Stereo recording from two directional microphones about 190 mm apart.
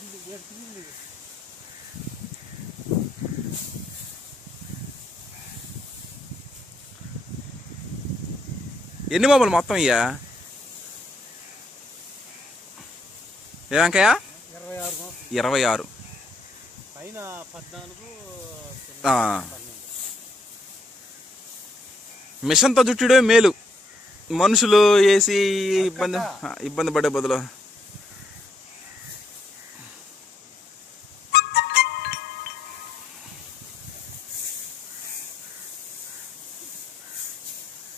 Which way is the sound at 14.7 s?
5° left (ahead or behind).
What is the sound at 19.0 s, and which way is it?
Speech, centre (ahead or behind).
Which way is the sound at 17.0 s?
15° right (ahead or behind).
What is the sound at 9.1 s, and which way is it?
Speech, 5° right (ahead or behind).